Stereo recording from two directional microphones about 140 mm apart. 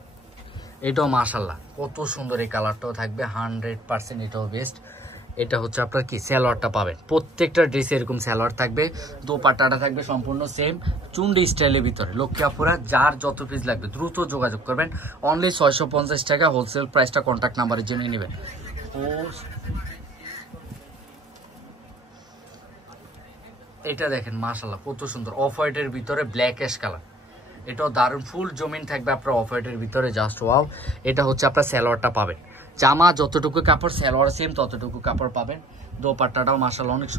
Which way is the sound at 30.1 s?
10° left (ahead or behind).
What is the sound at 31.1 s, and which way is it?
A man's voice, 25° right (ahead or behind).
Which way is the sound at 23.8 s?
15° right (ahead or behind).